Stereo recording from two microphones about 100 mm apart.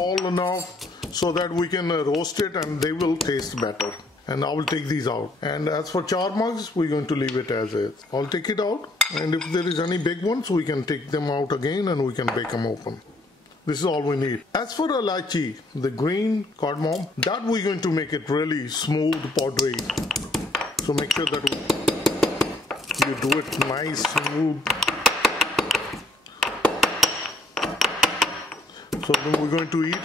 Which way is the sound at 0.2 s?
45° left (ahead or behind).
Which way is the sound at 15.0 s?
45° left (ahead or behind).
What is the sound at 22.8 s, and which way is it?
Speech, centre (ahead or behind).